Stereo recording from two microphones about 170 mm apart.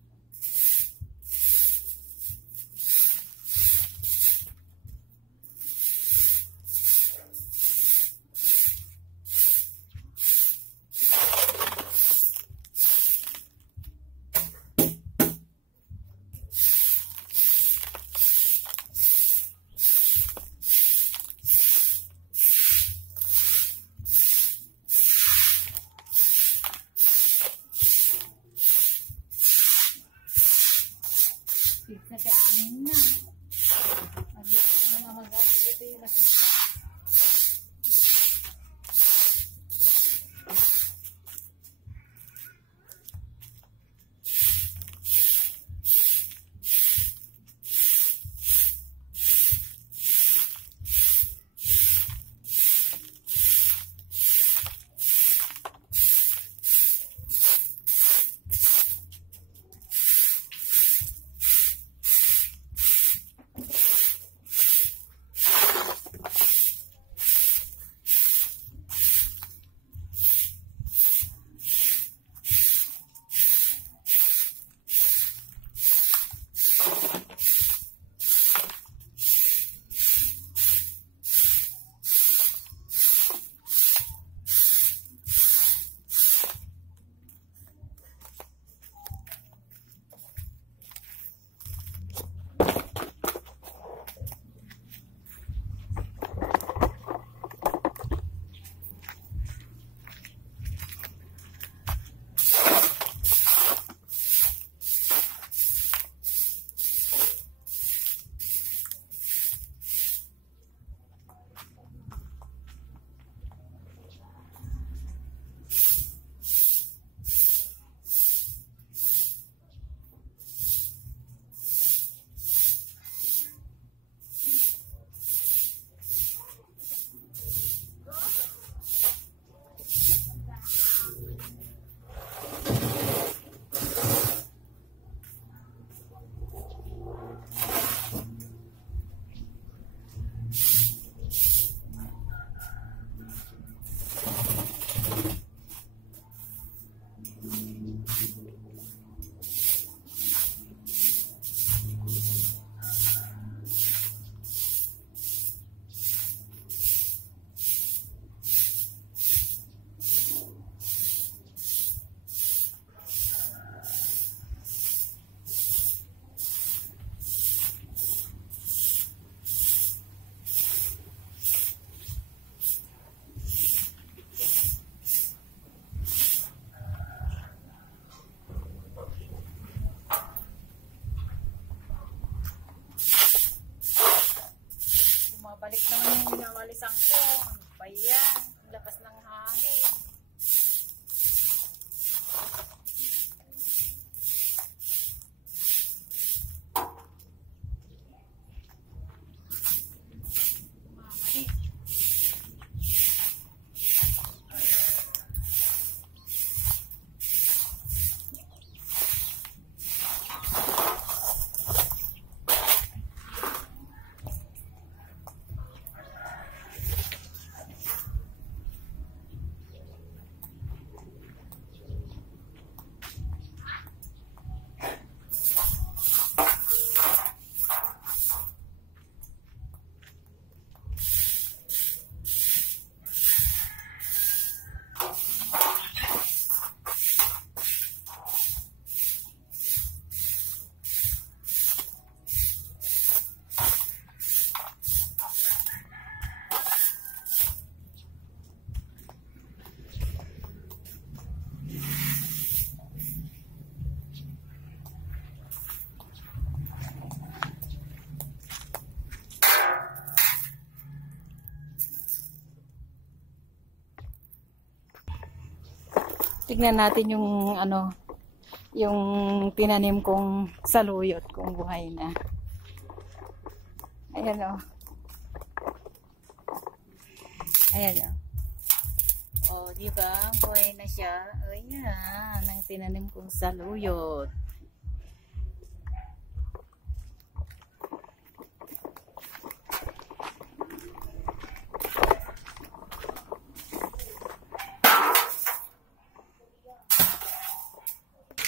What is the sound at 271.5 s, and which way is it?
Speech, centre (ahead or behind).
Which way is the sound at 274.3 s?
15° right (ahead or behind).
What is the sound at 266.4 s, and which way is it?
A woman's voice, 20° right (ahead or behind).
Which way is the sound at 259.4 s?
90° right.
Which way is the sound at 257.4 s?
20° left (ahead or behind).